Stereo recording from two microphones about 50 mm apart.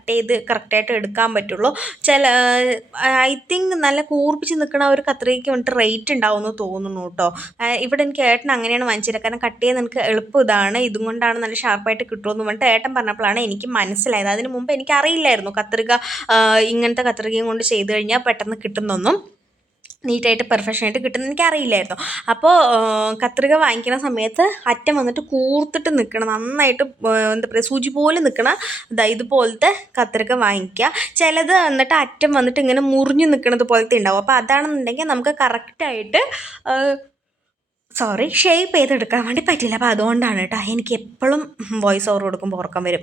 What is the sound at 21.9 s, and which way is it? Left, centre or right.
Speech, right.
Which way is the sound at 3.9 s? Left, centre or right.
Right.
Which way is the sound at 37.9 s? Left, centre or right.
Right.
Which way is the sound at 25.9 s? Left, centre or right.
Right.